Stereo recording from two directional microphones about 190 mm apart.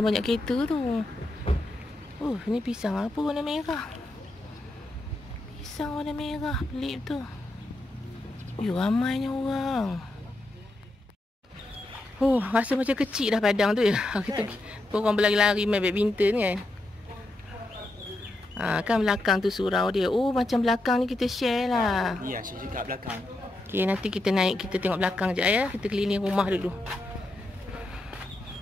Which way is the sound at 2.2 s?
5° right (ahead or behind).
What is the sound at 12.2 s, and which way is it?
Speech, 10° right (ahead or behind).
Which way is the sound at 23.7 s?
10° right (ahead or behind).